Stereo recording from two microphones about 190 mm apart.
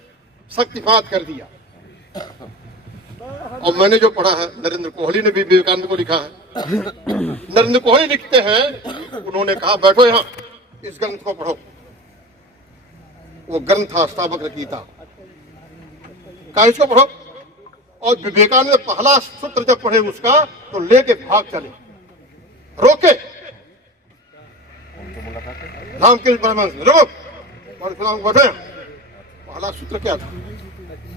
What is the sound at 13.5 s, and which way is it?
A man's voice, 35° right (ahead or behind).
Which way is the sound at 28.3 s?
40° right (ahead or behind).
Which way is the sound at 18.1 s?
35° right (ahead or behind).